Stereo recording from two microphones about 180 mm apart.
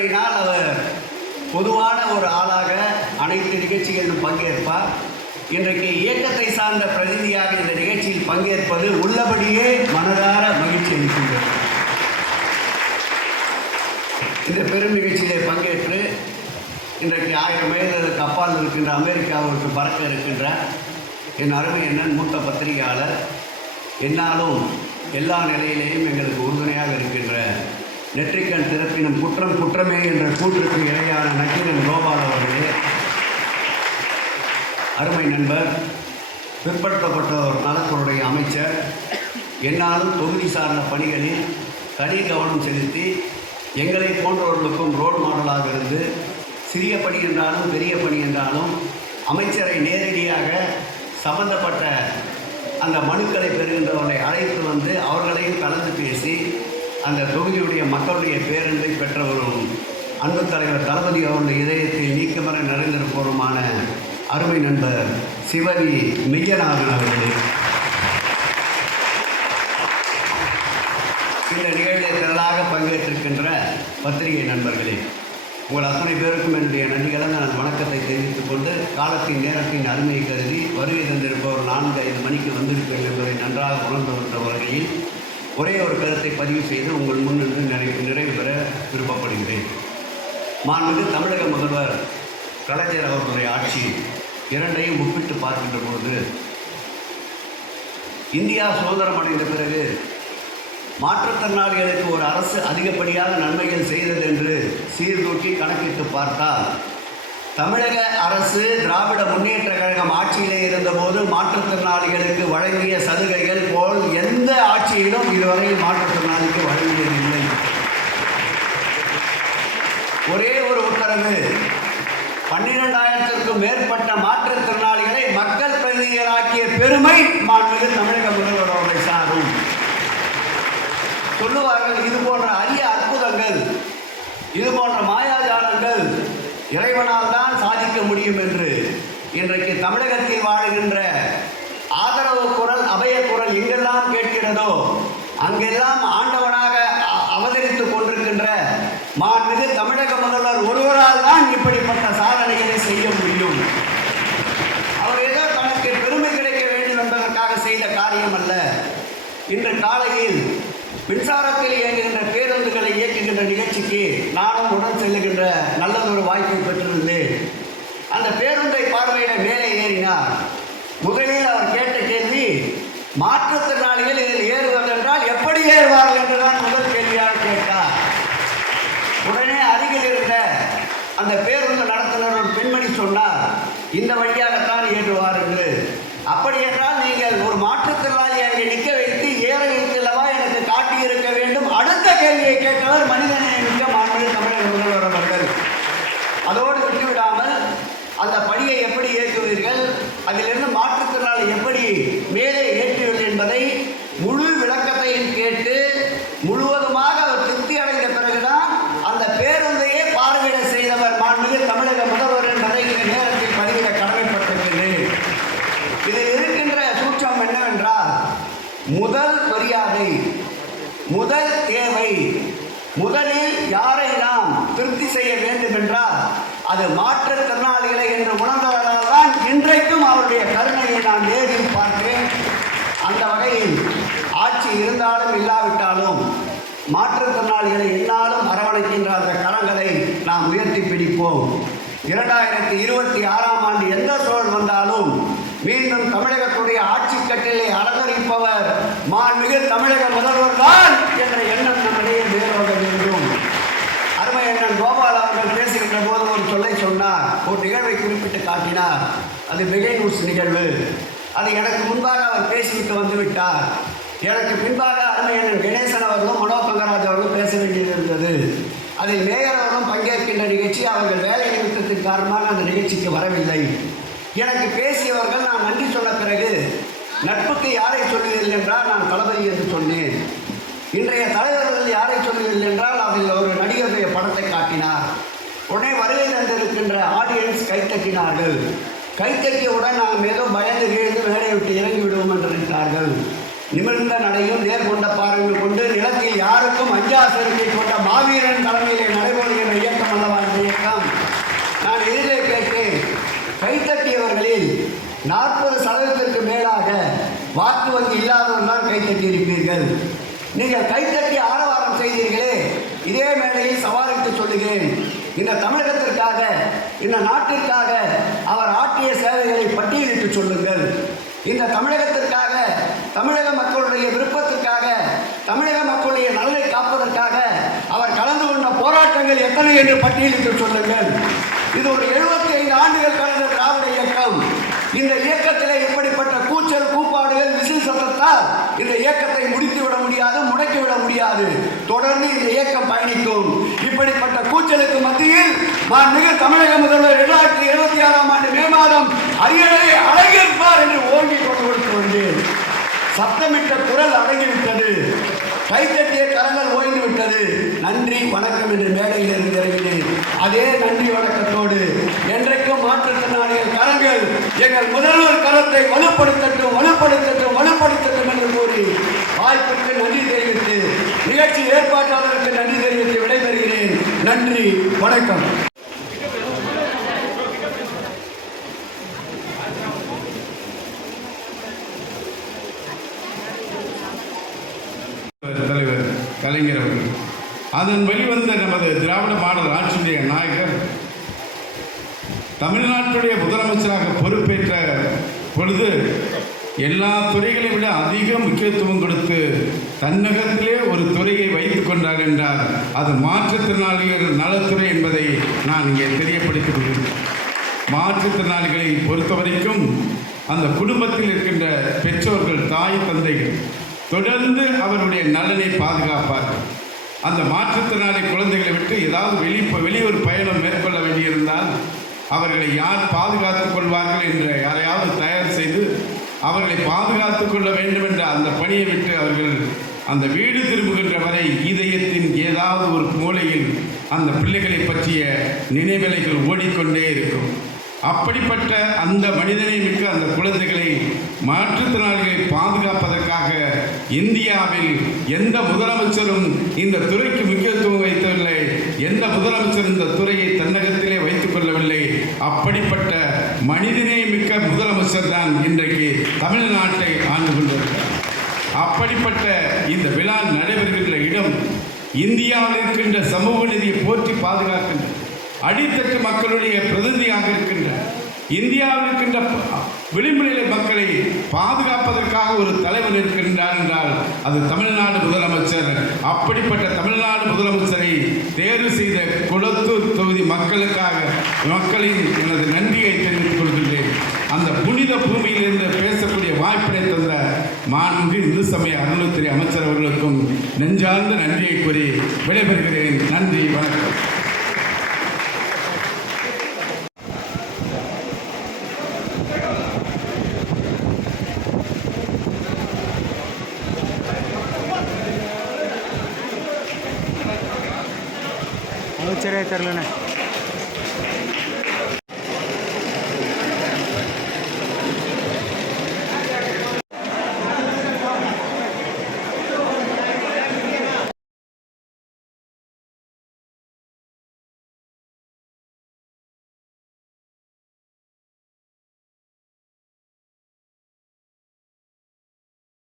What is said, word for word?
அவர் பொதுவான ஒரு ஆளாக அனைத்து நிகழ்ச்சிகளிலும் பங்கேற்பார். இன்றைக்கு இயக்கத்தை சார்ந்த பிரதிநிதியாக இந்த நிகழ்ச்சியில் பங்கேற்பது உள்ளபடியே மனதார மகிழ்ச்சி அளிக்கின்றது. இந்த பெரும் நிகழ்ச்சியிலே பங்கேற்று இன்றைக்கு ஆயிரம் மைல்களுக்கு அப்பால் இருக்கின்ற அமெரிக்காவிற்கு பறக்க இருக்கின்ற என் அருமை அண்ணன் மூத்த பத்திரிகையாளர், என்னாலும் எல்லா நிலையிலேயும் எங்களுக்கு உறுதுணையாக இருக்கின்ற நெற்றிக்கண் திறப்பினும் குற்றம் குற்றமே என்ற கூற்றுக்கு இணையான நக்கீரன் கோபால் அவர்களே, அருமை நண்பர், பிற்படுத்தப்பட்டோர் நலத்துறையுடைய அமைச்சர், என்னாலும் தொகுதி சார்ந்த பணிகளில் தனி கவனம் செலுத்தி எங்களை போன்றவர்களுக்கும் ரோல் மாடலாக இருந்து சிறிய பணி என்றாலும் பெரிய பணி என்றாலும் அமைச்சரை நேரடியாக சம்பந்தப்பட்ட அந்த மனுக்களை பெறுகின்றவர்களை அழைத்து வந்து அவர்களையும் கலந்து பேசி அந்த தொகுதியுடைய மக்களுடைய பேரன்பை பெற்றவரும் அன்பு தலைவர் தளபதி அவருடைய இதயத்தில் நீக்கமர நிறைந்திருப்பவருமான அருமை நண்பர் சிவவி மெய்யநாதன் அவர்களே, இந்த நிகழ்ச்சியை திரளாக பங்கேற்றிருக்கின்ற பத்திரிகை நண்பர்களே, உங்கள் அத்தனை பேருக்கும் என்னுடைய நன்றிகளை நான் வணக்கத்தை தெரிவித்துக் கொண்டு காலத்தின் நேரத்தின் அருமையை கருதி வருகை தந்திருப்பவர் நான்கு ஐந்து மணிக்கு வந்திருப்பீர்கள் என்பதை நன்றாக உணர்ந்து வந்த வகையில் ஒரே ஒரு கருத்தை பதிவு செய்து உங்கள் முன்னின்று நிறைவு நிறைவு பெற விருப்பப்படுகிறேன். மாண்புமிகு தமிழக முதல்வர் கலைஞர் அவர்களுடைய ஆட்சி இரண்டையும் ஒப்பிட்டு பார்க்கின்ற பொழுது இந்தியா சுதந்திரம் அடைந்த பிறகு மாற்றுத்திறனாளிகளுக்கு ஒரு அரசு அதிகப்படியாக நன்மைகள் செய்தது என்று சீர்தூக்கி கணக்கிட்டு பார்த்தால் தமிழக அரசு திராவிட முன்னேற்ற கழகம் ஆட்சியிலே இருந்தபோது மாற்றுத்திறனாளிகளுக்கு வழங்கிய சலுகைகள் போல் எந்த ஆட்சியிலும் இதுவரையில் மாற்றுத்திறனாளிக்கு வழங்கியதில்லை. ஒரே ஒரு உத்தரவு, பன்னிரெண்டாயிரத்திற்கும் மேற்பட்ட மாற்றுத்திறனாளிகளை மக்கள் பிரதிநிதிகளாக்கிய பெருமை மாண்புமிகு தமிழக முதல்வர் அவர்களை சாரும். சொல்லுவார்கள், இது போன்ற அரிய அற்புதங்கள், இது போன்ற மாயாஜாலங்கள் இறைவனால் தான் சாதிக்க முடியும் என்று. இன்றைக்கு தமிழகத்தில் வாழுகின்ற ஆதரவு குரல், அபய குரல் எங்கெல்லாம் கேட்கிறதோ அங்கெல்லாம் ஆண்டவனாக அவதரித்துக் கொண்டிருக்கின்ற மாண்புமிகு தமிழக முதல்வர் ஒருவரால் தான் இப்படிப்பட்ட சாதனைகளை செய்ய முடியும். அவர் ஏதோ தனக்கு பெருமை கிடைக்க வேண்டும் என்பதற்காக செய்த காரியம் அல்ல. இன்று காலையில் மின்சாரத்தில் இயங்குகின்ற பேருந்துகளை இயக்குகின்ற நிகழ்ச்சிக்கு நானும் உடன் செல்லுகின்ற நல்லதொரு வாய்ப்பை பெற்றிருந்தேன். அந்த பேருந்தை பார்வையிட மேலே ஏறினார். முதலில் அவர் கேட்ட கேள்வி, மாற்றுத்திறனாளிகள் இதில் ஏறுவதென்றால் எப்படி ஏறுவார்கள் என்றுதான் முதல் கேள்வியாக கேட்டார். உடனே அருகில் இருந்த அந்த பேருந்து நடத்துனர் ஒரு பெண்மணி சொன்னார், இந்த வழியாகத்தான் ஏறுவார் என்று. அப்படி என்றால் நீங்கள் ஒரு மாற்றுத்திறனாளி அங்கே நிற்க வைத்து ஏற வைத்தல்லவா எனக்கு காட்டியிருக்க வேண்டும். அடுத்த கேள்வியை கேட்டவர் மனிதனை மிக்க மாண்புமிகு தமிழக முதல்வர் அவர்கள். அதோடு விட்டுவிடாமல் அந்த படியை எப்படி ஏற்றுவீர்கள், அதிலிருந்து மாற்றுத்திறனாளி எப்படி மேலே ஏற்றுவீர்கள் என்பதை முழு விளக்கத்தையும் கேட்டு முழுவதுமாக அவர் திருப்தி அடைந்த பிறகுதான் அந்த பேருந்தையே பார்வையிட செய்தவர் மாண்புமிகு தமிழக முதல்வர் என்பதை இந்த நேரத்தில் பதிவிட கடமைப்பட்டிருக்கிறேன். இதில் இருக்கின்ற சூட்சம் என்னவென்றால், முதல் மரியாதை, முதல் தேவை, முதலில் யாரை நாம் திருப்தி செய்ய வேண்டும் என்றால் அது மாற்றுத்திறனாளிகளை என்று உணர்ந்தவர்களால் தான் இன்றைக்கும் அவருடைய கருணையை நான் நேரில் பார்க்கிறேன். அந்த வகையில் ஆட்சி இருந்தாலும் இல்லாவிட்டாலும் மாற்றுத்திறனாளிகளை என்னாலும் அரவணைக்கின்ற அந்த கரங்களை நாம் உயர்த்தி பிடிப்போம். இரண்டாயிரத்தி இருபத்தி ஆறாம் ஆண்டு எந்த சூழல் வந்தாலும் மீண்டும் தமிழகத்துடைய ஆட்சி கட்டிலை அலங்கரிப்பவர் மாண்புமிகு தமிழக முதல்வர் தான் என்ற எண்ணம் நம்மிடையே மேலோட வேண்டும். அருமை அண்ணன் கோபால் அவர்கள் பேசுகின்ற போது ஒரு சொல்லை சொன்னார், ஒரு நிகழ்வை குறிப்பிட்டு காட்டினார். அது மெகை நியூஸ் நிகழ்வு. அது எனக்கு முன்பாக அவர் பேசிவிட்டு வந்துவிட்டார். எனக்கு பின்பாக அருமை அண்ணன் கணேசன் அவர்களும் மனோ தங்கராஜ் அவர்களும் பேச வேண்டியிருந்தது. அதில் மேயர் அவர்களும் பங்கேற்கின்ற நிகழ்ச்சி, அவர்கள் வேலை நிறுத்தத்தின் காரணமாக அந்த நிகழ்ச்சிக்கு வரவில்லை. எனக்கு பேசியவர்கள் நான் நன்றி சொன்ன பிறகு நட்புக்கு யாரை சொல்லுவீர்கள் என்றால் நான் தளபதி என்று சொன்னேன். இன்றைய தலைவர்கள் யாரை சொல்லுவீர்கள் என்றால் அதில் ஒரு நடிகருடைய படத்தை காட்டினார். உடனே வருகை தந்திருக்கின்ற ஆடியன்ஸ் கைத்தட்டினார்கள். கைத்தட்டியவுடன் நாம் ஏதோ பயந்து கிழந்து மேடையை விட்டு இறங்கி விடுவோம் என்று நினைத்தார்கள். நிமிர்ந்த நடையும் நேர்கொண்ட பார்வையும் கொண்டு நிலத்தில் யாருக்கும் அஞ்சா செலுத்தி கொண்ட மாவீரன் தலைமையிலே நடைபெறுகின்ற இயக்கம் அல்லவா இந்த இயக்கம். நான் எதிரே கேட்டேன், கைத்தட்டியவர்களில் நாற்பது சதவீதத்திற்கு மேலாக வாக்கு வங்கி இல்லாதவர்கள் தான் கைத்தட்டியிருப்பீர்கள். நீங்கள் கைத்தட்டி ஆரவாரம் செய்தீர்களே, இதே மேடையில் சவாலிட்டு சொல்லுகிறேன், இந்த தமிழகத்திற்காக இந்த நாட்டிற்காக அவர் ஆற்றிய சேவைகளை பட்டியலிட்டு சொல்லுங்கள். இந்த தமிழகத்திற்காக தமிழக மக்களுடைய விருப்பத்திற்காக தமிழக மக்களுடைய நலனை காப்பதற்காக அவர் கலந்து கொண்ட போராட்டங்கள் எத்தனை என்று பட்டியலிட்டு சொல்லுங்கள். இது ஒரு எழுபத்தி ஐந்து ஆண்டுகள் கடந்த திராவிட இயக்கம். இந்த இயக்கத்திலே இப்படிப்பட்ட கூச்சல் கூப்பாடுகள் விசில் சத்தத்தால் இந்த இயக்கத்தை முடித்துவிட முடியாது, முடக்கிவிட முடியாது. தொடர்ந்து இந்த இயக்கம் பயணிக்கும். இப்படிப்பட்ட கூச்சலுக்கு மத்தியில் மாண்புமிகு தமிழக முதல்வர் இரண்டாயிரத்தி இருபத்தி ஆறாம் ஆண்டு மே மாதம் அரியணை அழகிருப்பார் என்று ஓங்கி கொண்டு கொடுத்து வந்தேன். சத்தமிட்ட குரல் அடங்கிவிட்டது, கைத்தட்டிய கரங்கள் ஓய்ந்து விட்டது. நன்றி வணக்கம் என்று மேடையில் இருந்து இறங்கினேன். அதே நன்றி வணக்கத்தோடு என்றைக்கும் மாற்றுத்திறனாளிகள் கரங்கள் எங்கள் முதல்வர் கரத்தை வலுப்படுத்தட்டும் வலுப்படுத்தட்டும் வலுப்படுத்தட்டும் என்று கூறி வாய்ப்புக்கு நன்றி தெரிவித்து நிகழ்ச்சி ஏற்பாட்டாளருக்கு நன்றி தெரிவித்து விடைபெறுகிறேன். நன்றி வணக்கம். தலைவர் கலைஞர் அவர்கள், அதன் வெளிவந்த நமது திராவிட மாடல் ஆட்சியுடைய நாயகர் தமிழ்நாட்டுடைய முதலமைச்சராக பொறுப்பேற்ற பொழுது எல்லா துறைகளை விட அதிக முக்கியத்துவம் கொடுத்து தன்னகத்திலே ஒரு துறையை வைத்துக் கொண்டார் என்றார். அது மாற்றுத்திறனாளிகள் நலத்துறை என்பதை நான் இங்கே தெரியப்படுத்திக் கொள்கிறேன். மாற்றுத்திறனாளிகளை பொறுத்தவரைக்கும் அந்த குடும்பத்தில் இருக்கின்ற பெற்றோர்கள், தாய் தந்தைகள் தொடர்ந்து அவருடைய நலனை பாதுகாப்பார்கள். அந்த மாற்றுத்திறனாளி குழந்தைகளை விட்டு ஏதாவது வெளி வெளியூர் பயணம் மேற்கொள்ள வேண்டியிருந்தால் அவர்களை யார் பாதுகாத்துக் கொள்வார்கள் என்று யாரையாவது தயார் செய்து அவர்களை பாதுகாத்துக் கொள்ள வேண்டும் என்ற அந்த பணியை விட்டு அவர்கள் அந்த வீடு திரும்புகின்ற வரை இதயத்தின் ஏதாவது ஒரு மூலையில் அந்த பிள்ளைகளை பற்றிய நினைவலைகள் ஓடிக்கொண்டே இருக்கும். அப்படிப்பட்ட அந்த மனிதனை மிக்க அந்த குழந்தைகளை மாற்றுத்திறனாளிகளை பாதுகாப்பதற்காக இந்தியாவில் எந்த முதலமைச்சரும் இந்த துறைக்கு முக்கியத்துவம் வைத்தவில்லை, எந்த முதலமைச்சர் இந்த துறையை தன்னகத்திலே வைத்துக் கொள்ளவில்லை. அப்படிப்பட்ட மனிதனை மிக்க முதலமைச்சர் தான் இன்றைக்கு தமிழ்நாட்டை ஆண்டு கொண்டிருக்கிறார். அப்படிப்பட்ட இந்த விழா நடைபெறுகின்ற இடம் இந்தியாவில் இருக்கின்ற சமூக நீதியை போற்றி பாதுகாக்கின்ற அடித்தட்டு மக்களுடைய பிரதிநிதியாக இருக்கின்ற இந்தியாவில் இருக்கின்ற விளிம்புநிலை மக்களை பாதுகாப்பதற்காக ஒரு தலைவர் இருக்கின்றார் என்றால் அது தமிழ்நாடு முதலமைச்சர். அப்படிப்பட்ட தமிழ்நாடு முதலமைச்சரை தேர்வு செய்த குளத்தூர் தொகுதி மக்களுக்காக மக்களின் எனது நன்றியை தெரிவித்துக் கொள்கின்றேன். அந்த புனித பூமியிலிருந்து பேசக்கூடிய வாய்ப்பினை தந்த மாண்பு இந்து சமய அறநிலையத்துறை அமைச்சர் அவர்களுக்கும் நெஞ்சார்ந்த நன்றியை கூறி விடைபெறுகிறேன். நன்றி, வணக்கம். அமைச்சரே தரலண்ணே.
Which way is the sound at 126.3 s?
30° right (ahead or behind).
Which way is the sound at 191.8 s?
30° right (ahead or behind).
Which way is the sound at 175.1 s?
30° right (ahead or behind).